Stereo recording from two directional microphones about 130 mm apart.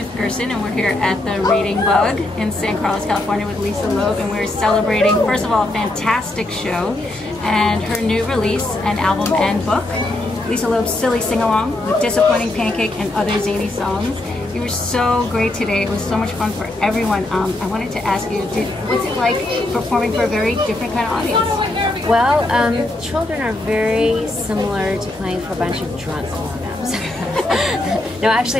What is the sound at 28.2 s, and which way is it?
Speech, 5° right (ahead or behind).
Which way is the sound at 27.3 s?
Centre (ahead or behind).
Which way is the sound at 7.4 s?
5° left (ahead or behind).